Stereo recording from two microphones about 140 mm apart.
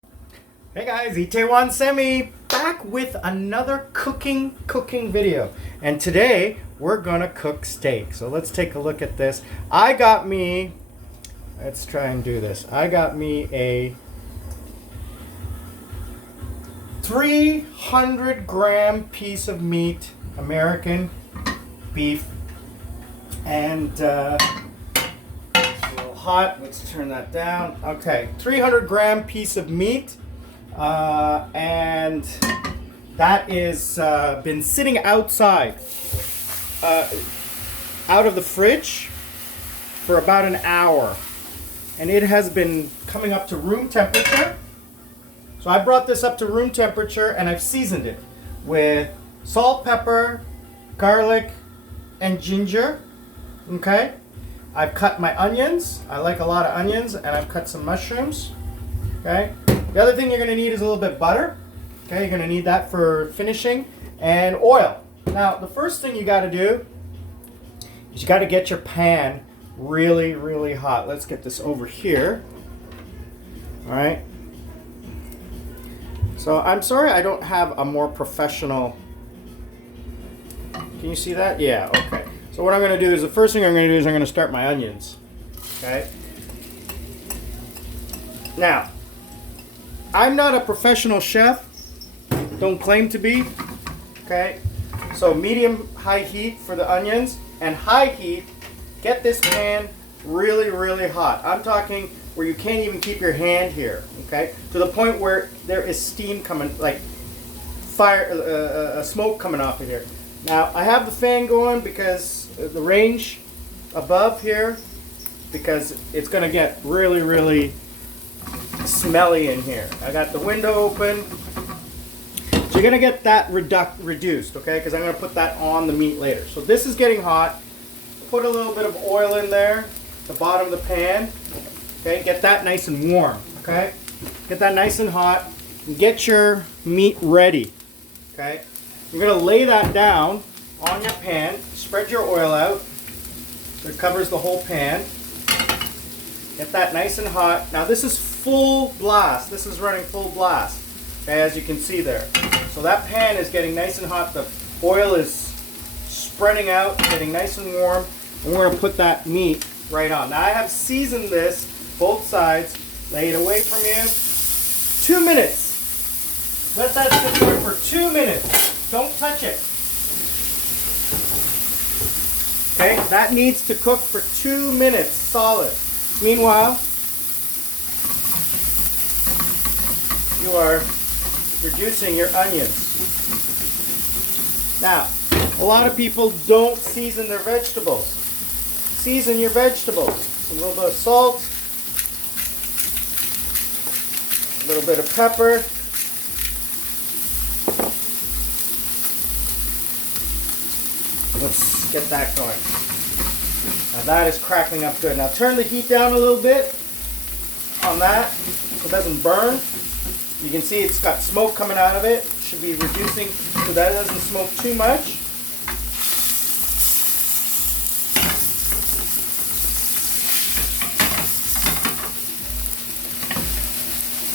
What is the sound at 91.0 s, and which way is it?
Speech, 90° left.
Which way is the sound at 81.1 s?
30° left (ahead or behind).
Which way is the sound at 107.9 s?
30° left (ahead or behind).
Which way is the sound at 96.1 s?
25° left (ahead or behind).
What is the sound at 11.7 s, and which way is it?
Speech, 20° left (ahead or behind).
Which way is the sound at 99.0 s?
15° left (ahead or behind).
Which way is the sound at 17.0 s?
30° left (ahead or behind).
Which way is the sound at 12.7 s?
40° left (ahead or behind).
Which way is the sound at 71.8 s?
55° left (ahead or behind).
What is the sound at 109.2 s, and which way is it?
Dishes, 15° left (ahead or behind).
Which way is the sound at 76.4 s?
25° left (ahead or behind).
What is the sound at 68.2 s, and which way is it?
Speech, 35° left (ahead or behind).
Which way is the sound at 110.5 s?
30° left (ahead or behind).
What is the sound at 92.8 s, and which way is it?
Speech, 90° left.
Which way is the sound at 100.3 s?
25° left (ahead or behind).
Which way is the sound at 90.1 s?
25° left (ahead or behind).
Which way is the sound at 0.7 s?
5° right (ahead or behind).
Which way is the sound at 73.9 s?
30° left (ahead or behind).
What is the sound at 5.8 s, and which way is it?
Speech, 5° left (ahead or behind).